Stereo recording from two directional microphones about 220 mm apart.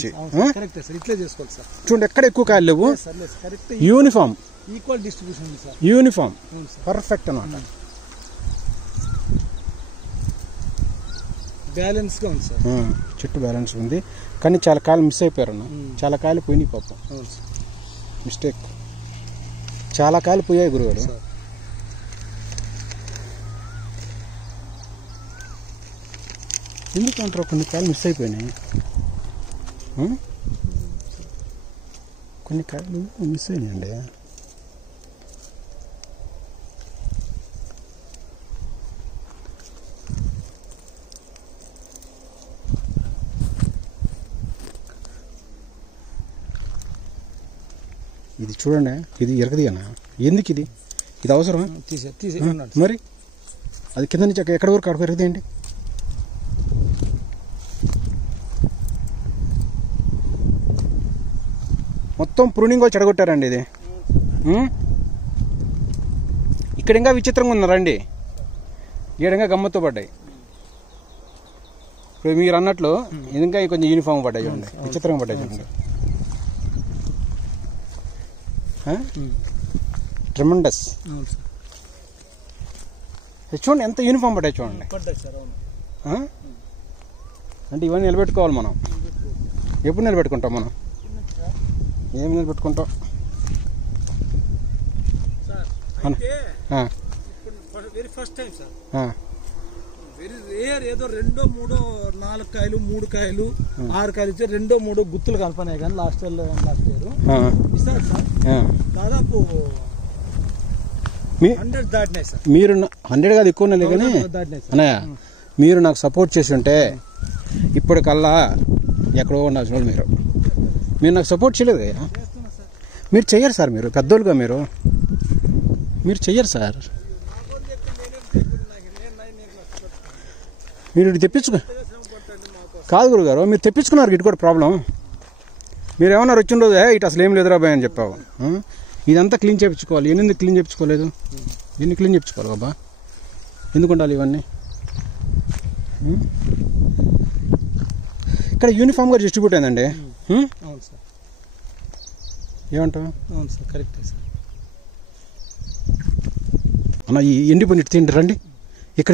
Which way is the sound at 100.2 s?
50° left (ahead or behind).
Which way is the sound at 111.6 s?
45° right (ahead or behind).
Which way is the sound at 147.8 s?
20° right (ahead or behind).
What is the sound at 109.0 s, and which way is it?
Speech, 40° right (ahead or behind).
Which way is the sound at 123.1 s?
10° right (ahead or behind).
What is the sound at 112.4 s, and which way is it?
Speech, 25° right (ahead or behind).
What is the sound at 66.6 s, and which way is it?
Speech, 5° right (ahead or behind).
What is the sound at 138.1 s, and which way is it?
Speech, 20° right (ahead or behind).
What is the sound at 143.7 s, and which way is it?
Speech, 35° right (ahead or behind).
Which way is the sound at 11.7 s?
45° right (ahead or behind).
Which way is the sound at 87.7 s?
20° right (ahead or behind).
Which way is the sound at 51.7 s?
45° right (ahead or behind).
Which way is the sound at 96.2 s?
55° left (ahead or behind).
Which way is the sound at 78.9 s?
5° right (ahead or behind).